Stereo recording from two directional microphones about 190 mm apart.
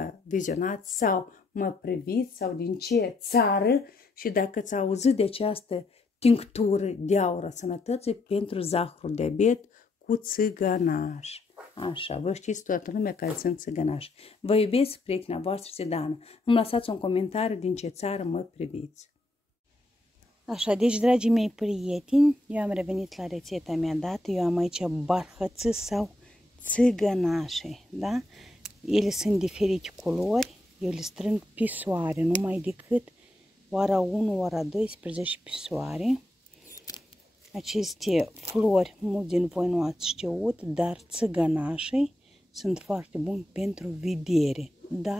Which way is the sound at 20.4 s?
5° right (ahead or behind).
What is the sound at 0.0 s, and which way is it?
Speech, 40° left (ahead or behind).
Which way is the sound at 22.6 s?
5° right (ahead or behind).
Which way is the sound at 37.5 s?
Centre (ahead or behind).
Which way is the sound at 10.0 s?
45° left (ahead or behind).